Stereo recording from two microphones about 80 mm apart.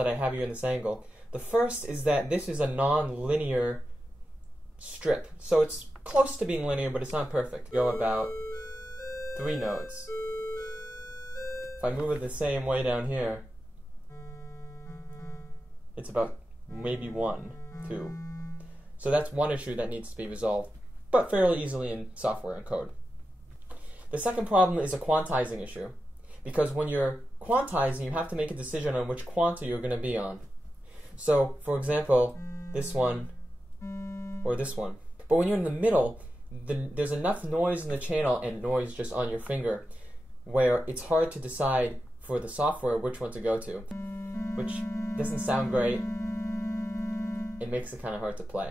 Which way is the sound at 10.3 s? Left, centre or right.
Left.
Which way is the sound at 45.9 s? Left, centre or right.
Left.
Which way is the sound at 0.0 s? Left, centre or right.
Centre.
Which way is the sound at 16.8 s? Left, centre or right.
Centre.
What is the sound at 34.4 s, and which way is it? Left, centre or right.
Speech, centre.